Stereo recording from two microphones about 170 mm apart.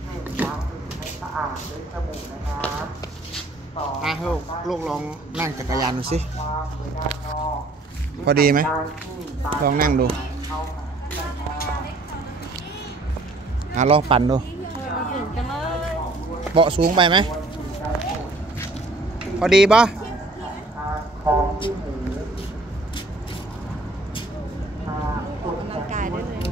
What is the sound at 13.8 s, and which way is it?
Speech, 30° right (ahead or behind).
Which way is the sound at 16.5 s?
30° right (ahead or behind).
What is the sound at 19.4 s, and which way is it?
Speech, 5° right (ahead or behind).